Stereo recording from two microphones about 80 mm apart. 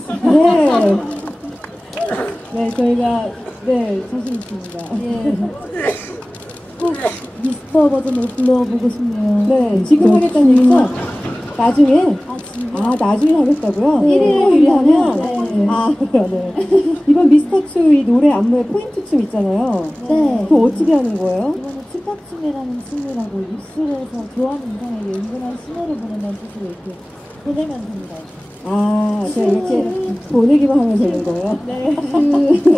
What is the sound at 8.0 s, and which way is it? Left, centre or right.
Speech, centre.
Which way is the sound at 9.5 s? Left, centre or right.
Centre.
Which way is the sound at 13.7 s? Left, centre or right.
Centre.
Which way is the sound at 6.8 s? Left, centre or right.
Centre.